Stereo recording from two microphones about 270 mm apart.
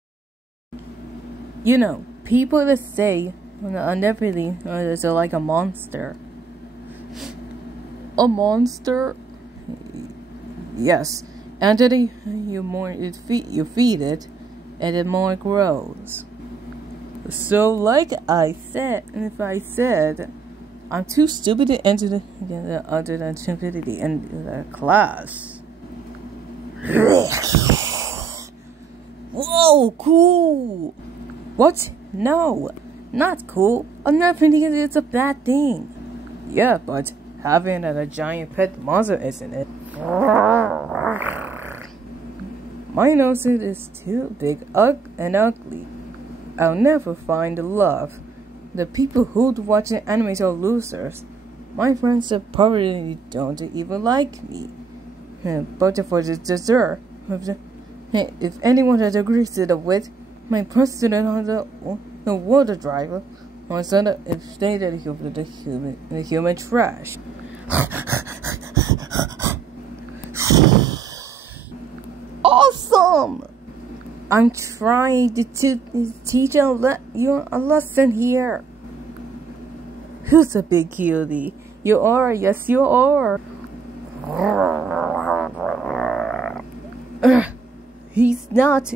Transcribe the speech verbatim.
You know, people that say undefinitely uh, is like a monster. A monster? Yes. And then you more it feed you feed it, and it more grows. So, like I said, if I said, I'm too stupid to enter the, the other than stupidity in the class. Whoa, cool. What? No, not cool. I'm not thinking it's a bad thing. Yeah, but having a, a giant pet monster, isn't it? My nose is too big ug and ugly. I'll never find love. The people who'd watch animes are losers. My friends probably don't even like me. But for the dessert, if anyone that agrees to the wit, my president on the, the water driver on Sunday if stated the human the human trash. Awesome! I'm trying to, to teach a le you a lesson here. Who's a big cutie? You are, yes you are. He's not.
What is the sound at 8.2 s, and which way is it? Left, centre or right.
A woman's voice, centre.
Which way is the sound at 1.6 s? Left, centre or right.
Centre.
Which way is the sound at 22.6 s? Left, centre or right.
Centre.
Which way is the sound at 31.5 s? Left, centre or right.
Centre.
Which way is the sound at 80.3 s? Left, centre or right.
Centre.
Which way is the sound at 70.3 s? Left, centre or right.
Centre.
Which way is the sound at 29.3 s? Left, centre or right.
Centre.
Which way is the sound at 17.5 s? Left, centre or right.
Centre.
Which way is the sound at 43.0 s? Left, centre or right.
Centre.